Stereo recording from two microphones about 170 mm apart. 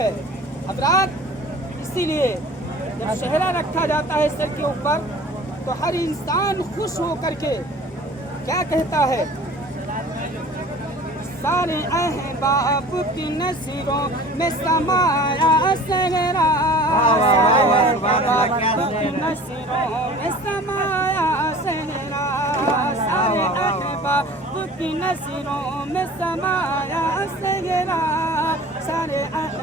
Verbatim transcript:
हज़रात, इसीलिए जब शहरा रखा जाता है सर के ऊपर तो हर इंसान खुश हो करके क्या कहता है, सारे अहबाब की नज़रों में समाया सहरा, नज़रों में समाया सहरा, सारे अहबाब की नज़रों में समाया सहरा, सारे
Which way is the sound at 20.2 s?
10° left (ahead or behind).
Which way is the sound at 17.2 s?
35° left (ahead or behind).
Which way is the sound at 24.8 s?
10° left (ahead or behind).